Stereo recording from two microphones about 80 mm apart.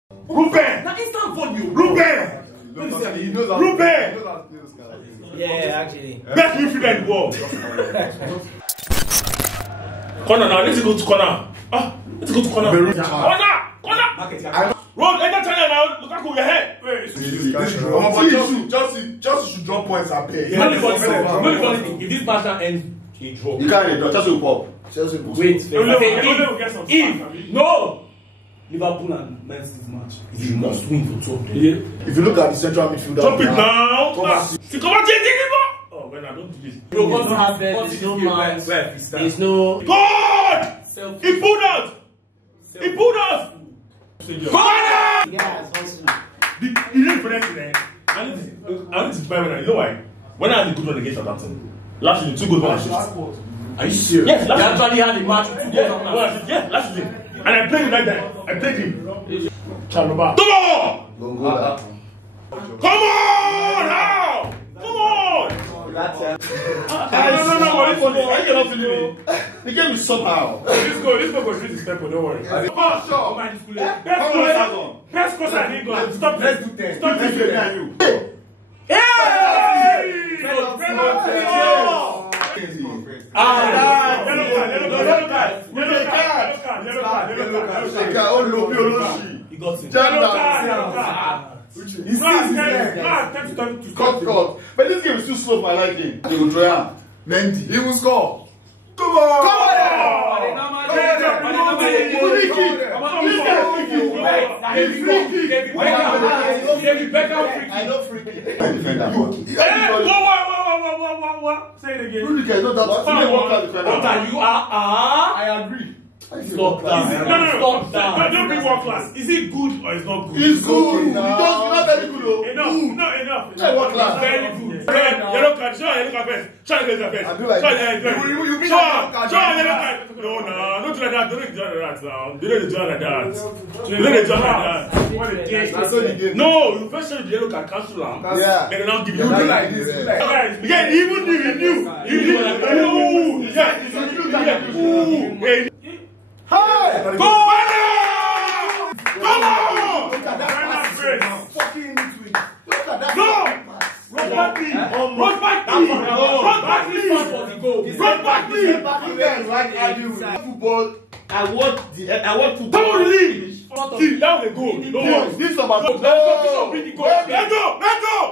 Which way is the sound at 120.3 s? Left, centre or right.
Left.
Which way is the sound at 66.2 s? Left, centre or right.
Left.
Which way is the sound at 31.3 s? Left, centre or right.
Right.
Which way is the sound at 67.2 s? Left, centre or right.
Right.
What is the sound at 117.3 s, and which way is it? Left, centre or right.
Speech, right.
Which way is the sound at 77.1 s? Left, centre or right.
Left.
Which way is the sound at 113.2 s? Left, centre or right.
Left.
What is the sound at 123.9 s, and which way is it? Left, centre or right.
Speech, left.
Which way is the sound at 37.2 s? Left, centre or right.
Right.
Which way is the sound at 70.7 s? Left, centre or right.
Right.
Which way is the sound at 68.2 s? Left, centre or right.
Left.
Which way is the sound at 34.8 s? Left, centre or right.
Centre.